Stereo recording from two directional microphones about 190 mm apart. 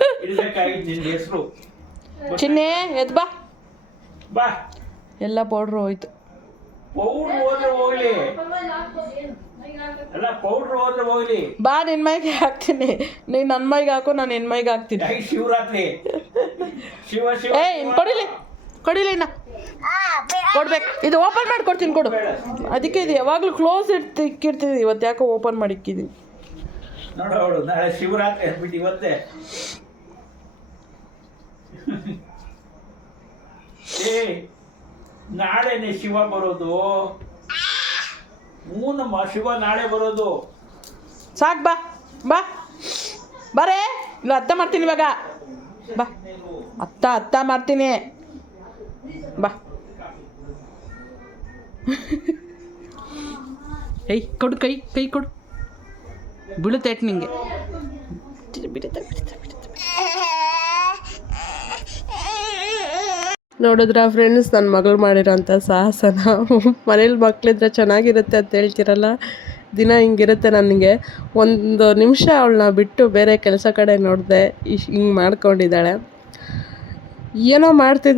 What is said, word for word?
ಚಿನ್ನೆ ಎದ್ ಬಾ ಬಾ ಎಲ್ಲ ಪೌಡ್ರ್ ಹೋಯ್ತು. ಪೌಡ್ರ್ ಹೋದ್ರೆ ಹೋಗ್ಲಿ ಅಲ್ಲ, ಪೌಡ್ರ್ ಹೋದ್ರೆ ಹೋಗ್ಲಿ. ಬಾ ನಿನ್ ಮೈಗೆ ಹಾಕ್ತೀನಿ, ನೀನ್ ನನ್ನ ಮೈಗೆ ಹಾಕು, ನಾನು ನಿನ್ ಮೈಗೆ ಹಾಕ್ತೀನಿ. ಶಿವರಾತ್ರಿ ಶಿವ ಶಿವ ಏ ಕೊಡಿಲಿ ಕೊಡಿಲಿ ನಾ ಕೊಡ್ಬೇಕು. ಇದು ಓಪನ್ ಮಾಡಿ ಕೊಡ್ತೀನಿ ಕೊಡು. ಅದಕ್ಕೆ ಇದು ಯಾವಾಗಲೂ ಕ್ಲೋಸ್ ಇಟ್ಟು ಇಕ್ಕಿರ್ತೀವಿ, ಇವತ್ತು ಯಾಕೋ ಓಪನ್ ಮಾಡಿ ಇಕ್ಕಿದೀವಿ. ನೋಡೋಳು ನಾಳೆ ಶಿವರಾತ್ರಿ ಅಂದ್ಬಿಟ್ಟು ಇವತ್ತೇ ಏ ನಾಳೆನೆ ಶಿವ ಬರೋದು. ಮೂನಮ್ಮ ಶಿವ ನಾಳೆ ಬರೋದು. ಸಾಕ್ ಬಾ ಬಾ ಬರೇ ಇಲ್ಲ ಅತ್ತ ಮಾಡ್ತೀನಿ ಇವಾಗ. ಬಾ ಅತ್ತ ಅತ್ತ ಮಾಡ್ತೀನಿ ಬಾ. ಏಯ್ ಕೊಡು ಕೈ ಕೈ ಕೊಡು, ಬೀಳುತ್ತೈಟ್ ನಿಂಗೆ. ನೋಡಿದ್ರ ಫ್ರೆಂಡ್ಸ್, ನನ್ನ ಮಗಳು ಮಾಡಿರೋಂಥ ಸಾಹಸನ. ಮನೇಲಿ ಮಕ್ಕಳಿದ್ರೆ ಚೆನ್ನಾಗಿರುತ್ತೆ ಅಂತ ಹೇಳ್ತಿರಲ್ಲ, ದಿನ ಹಿಂಗಿರುತ್ತೆ ನನಗೆ. ಒಂದು ನಿಮಿಷ ಅವಳನ್ನ ಬಿಟ್ಟು ಬೇರೆ ಕೆಲಸ ಕಡೆ ನೋಡಿದೆ, ಹಿಂಗೆ ಮಾಡ್ಕೊಂಡಿದ್ದಾಳೆ. ಏನೋ ಮಾಡ್ತಿದ್ದೆ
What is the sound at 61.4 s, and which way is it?
Sheep, 15° left (ahead or behind).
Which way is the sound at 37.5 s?
Centre (ahead or behind).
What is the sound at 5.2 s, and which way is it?
A woman's voice, 5° right (ahead or behind).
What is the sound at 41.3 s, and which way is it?
A child's voice, centre (ahead or behind).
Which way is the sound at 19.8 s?
Centre (ahead or behind).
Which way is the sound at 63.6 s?
30° left (ahead or behind).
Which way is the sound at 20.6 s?
5° right (ahead or behind).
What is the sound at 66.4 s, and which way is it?
Speech, 10° left (ahead or behind).